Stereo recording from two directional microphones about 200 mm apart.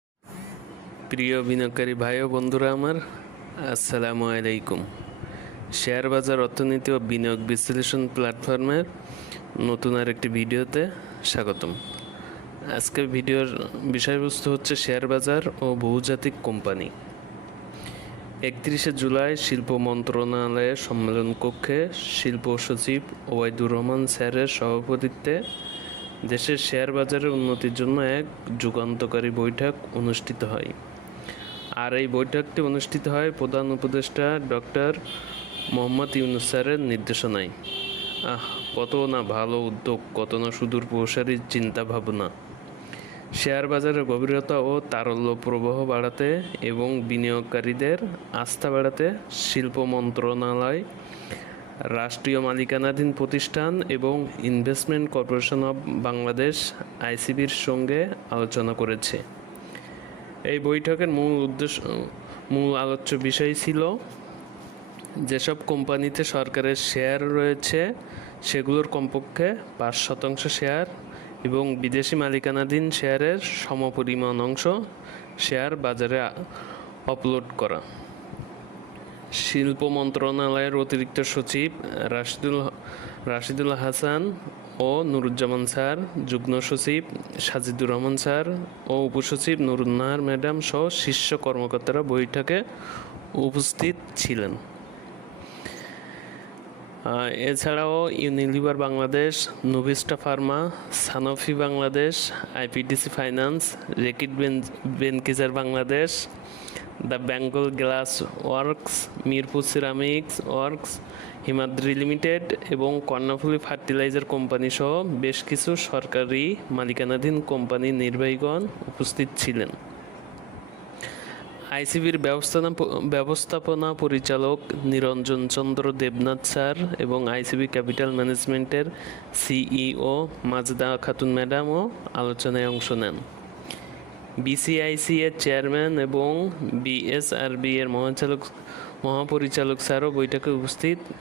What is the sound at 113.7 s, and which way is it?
Speech, 70° right (ahead or behind).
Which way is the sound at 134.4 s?
60° right (ahead or behind).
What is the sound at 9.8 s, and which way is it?
Speech, 55° right (ahead or behind).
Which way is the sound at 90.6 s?
60° right (ahead or behind).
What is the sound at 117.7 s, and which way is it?
Speech, 60° right (ahead or behind).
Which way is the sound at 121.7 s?
60° right (ahead or behind).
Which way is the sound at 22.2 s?
55° right (ahead or behind).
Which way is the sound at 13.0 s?
55° right (ahead or behind).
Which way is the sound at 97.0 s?
60° right (ahead or behind).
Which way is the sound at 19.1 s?
55° right (ahead or behind).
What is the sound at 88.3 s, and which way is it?
Speech, 70° right (ahead or behind).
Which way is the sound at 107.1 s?
65° right (ahead or behind).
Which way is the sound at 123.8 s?
65° right (ahead or behind).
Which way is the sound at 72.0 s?
60° right (ahead or behind).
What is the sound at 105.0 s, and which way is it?
Speech, 60° right (ahead or behind).